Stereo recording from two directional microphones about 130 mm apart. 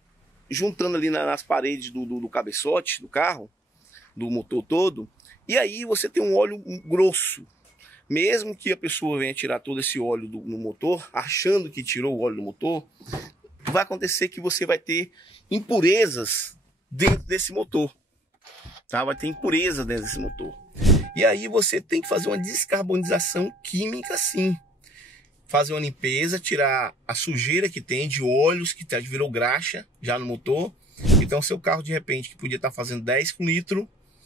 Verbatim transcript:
juntando ali nas paredes do, do, do cabeçote do carro, do motor todo, e aí você tem um óleo grosso. Mesmo que a pessoa venha tirar todo esse óleo do, no motor, achando que tirou o óleo do motor, vai acontecer que você vai ter impurezas dentro desse motor. Tá? Vai ter impureza dentro desse motor. E aí você tem que fazer uma descarbonização química sim. Fazer uma limpeza, tirar a sujeira que tem de óleos, que virou graxa já no motor. Então seu carro de repente que podia estar fazendo dez por litro,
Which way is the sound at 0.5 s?
25° left (ahead or behind).